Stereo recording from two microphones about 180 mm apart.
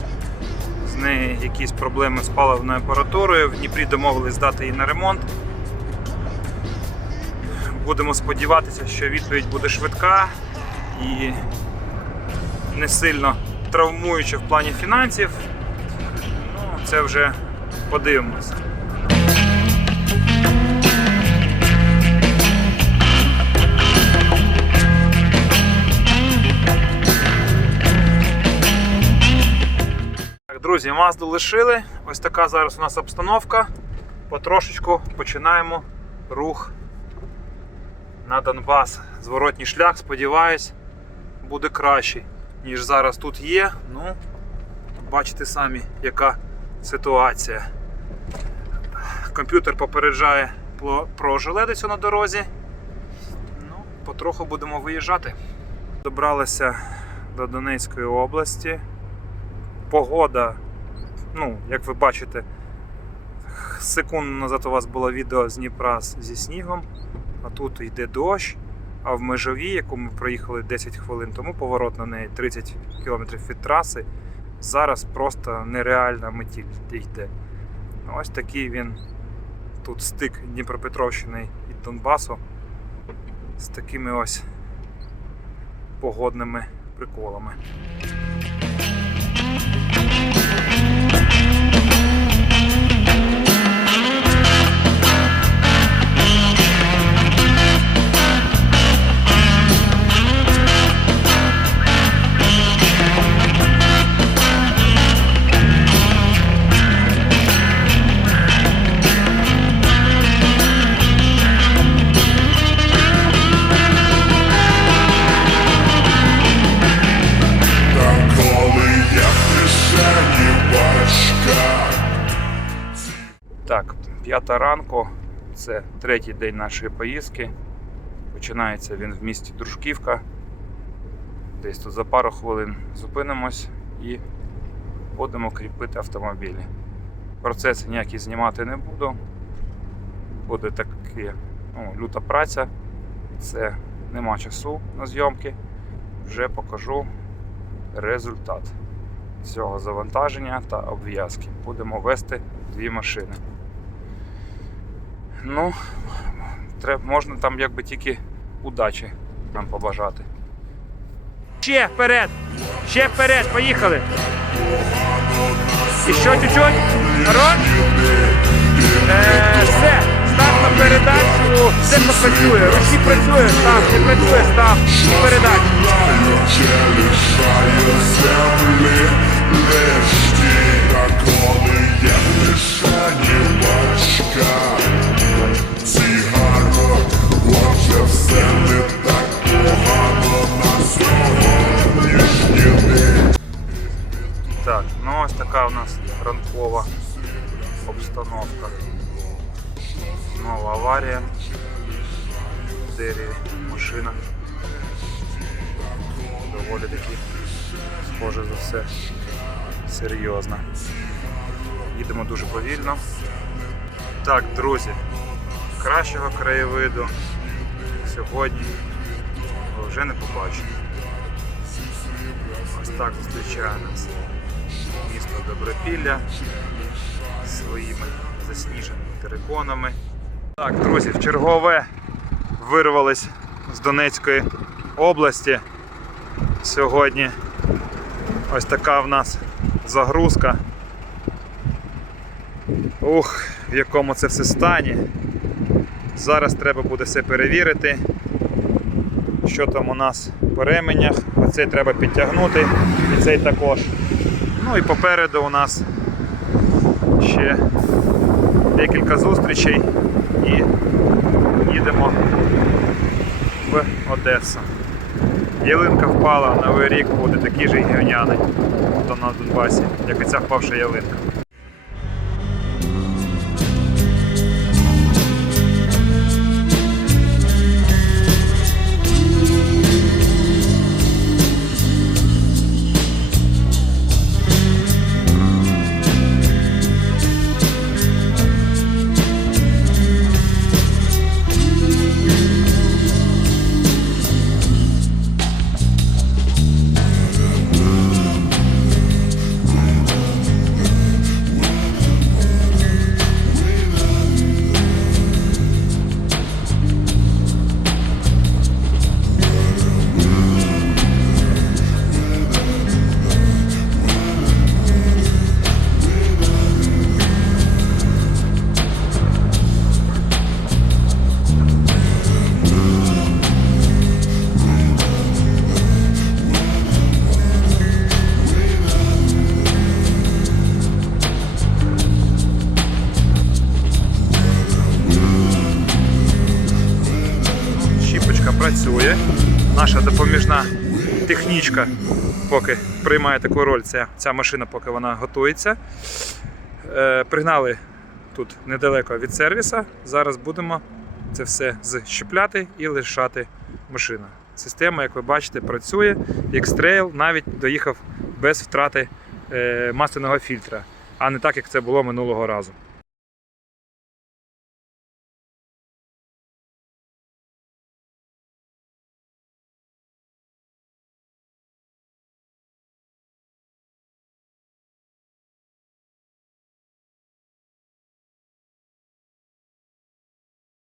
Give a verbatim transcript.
з неї якісь проблеми з паливною апаратурою. В Дніпрі домовились здати її на ремонт. Будемо сподіватися, що відповідь буде швидка і не сильно травмуюча в плані фінансів. Ну, це вже подивимося. Друзі, Мазду лишили. Ось така зараз у нас обстановка. Потрошечку починаємо рух на Донбас. Зворотній шлях, сподіваюсь, буде кращий, ніж зараз тут є. Ну, бачите самі, яка ситуація. Комп'ютер попереджає про ожеледицю на дорозі. Ну, потроху будемо виїжджати. Добралися до Донецької області. Погода, ну, як ви бачите, секунду назад у вас було відео з Дніпра зі снігом, а тут йде дощ, а в Межовій, яку ми проїхали десять хвилин тому, поворот на неї тридцять кілометрів від траси, зараз просто нереальна метіль йде. Ось такий він тут стик Дніпропетровщини і Донбасу з такими ось погодними приколами. Так, п'ята ранку, це третій день нашої поїздки. Починається він в місті Дружківка. Десь тут за пару хвилин зупинимось і будемо кріпити автомобілі. Процеси ніякі знімати не буду. Буде таке, ну, люта праця. Це нема часу на зйомки. Вже покажу результат цього завантаження та обв'язки. Будемо вести дві машини. Ну, треба, можна там якби тільки удачі нам побажати. Ще вперед! Ще вперед! Поїхали! І що, чуть-чуть? Народ? Е, все! Став на передачу, все попрацює. Ручки працює, став, не працює, став. Передачу. Цигарок, отже, все не так погано на сьогоднішній день. Так, ну ось така у нас ранкова обстановка. Знову аварія. В дереві машина. Доволі таки схоже за все серйозно. Їдемо дуже повільно. Так, друзі, кращого краєвиду сьогодні ви вже не побачите. Ось так зустрічає нас місто Добропілля своїми засніженими териконами. Так, друзі, вчергове вирвались з Донецької області. Сьогодні ось така в нас загрузка. Ух, в якому це все стані. Зараз треба буде все перевірити, що там у нас по ременях. Оцей треба підтягнути, і цей також. Ну і попереду у нас ще декілька зустрічей і їдемо в Одесу. Ялинка впала, Новий рік буде такий же гівняний то на Донбасі, як і ця впавша ялинка. Працює. Наша допоміжна технічка поки приймає таку роль, ця, ця машина, поки вона готується. Е, пригнали тут недалеко від сервіса. Зараз будемо це все зщепляти і лишати машину. Система, як ви бачите, працює. X-Trail навіть доїхав без втрати е, масляного фільтра, а не так, як це було минулого разу.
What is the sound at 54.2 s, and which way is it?
Speech, centre (ahead or behind).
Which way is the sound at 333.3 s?
10° right (ahead or behind).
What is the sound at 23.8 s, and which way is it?
Music, centre (ahead or behind).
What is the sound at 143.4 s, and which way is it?
Speech, 5° left (ahead or behind).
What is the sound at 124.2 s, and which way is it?
Speech, 5° left (ahead or behind).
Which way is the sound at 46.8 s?
Centre (ahead or behind).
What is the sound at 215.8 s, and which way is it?
Speech, centre (ahead or behind).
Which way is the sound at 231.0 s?
10° left (ahead or behind).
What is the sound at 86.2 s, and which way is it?
Speech, 5° left (ahead or behind).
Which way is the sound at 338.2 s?
Centre (ahead or behind).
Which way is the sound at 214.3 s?
5° right (ahead or behind).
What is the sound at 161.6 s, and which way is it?
Speech, centre (ahead or behind).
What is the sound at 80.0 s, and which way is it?
Speech, centre (ahead or behind).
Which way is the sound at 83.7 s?
Centre (ahead or behind).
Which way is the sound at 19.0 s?
5° right (ahead or behind).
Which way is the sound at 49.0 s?
5° right (ahead or behind).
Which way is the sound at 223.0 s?
5° right (ahead or behind).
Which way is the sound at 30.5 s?
10° left (ahead or behind).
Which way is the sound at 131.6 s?
5° left (ahead or behind).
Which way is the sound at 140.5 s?
5° left (ahead or behind).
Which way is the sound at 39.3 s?
5° left (ahead or behind).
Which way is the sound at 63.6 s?
5° left (ahead or behind).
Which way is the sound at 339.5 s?
5° right (ahead or behind).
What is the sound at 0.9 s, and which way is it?
Speech, 5° left (ahead or behind).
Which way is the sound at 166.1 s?
Centre (ahead or behind).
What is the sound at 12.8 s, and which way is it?
Speech, centre (ahead or behind).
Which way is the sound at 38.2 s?
15° left (ahead or behind).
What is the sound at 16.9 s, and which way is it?
Speech, centre (ahead or behind).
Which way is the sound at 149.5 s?
5° left (ahead or behind).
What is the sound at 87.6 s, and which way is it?
Music, centre (ahead or behind).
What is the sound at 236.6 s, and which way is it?
Speech, 5° left (ahead or behind).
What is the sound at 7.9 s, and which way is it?
Speech, centre (ahead or behind).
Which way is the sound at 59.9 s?
Centre (ahead or behind).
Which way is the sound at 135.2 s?
5° left (ahead or behind).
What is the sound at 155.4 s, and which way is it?
Speech, 5° left (ahead or behind).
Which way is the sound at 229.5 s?
Centre (ahead or behind).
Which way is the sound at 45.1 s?
15° right (ahead or behind).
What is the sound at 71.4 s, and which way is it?
Speech, 5° left (ahead or behind).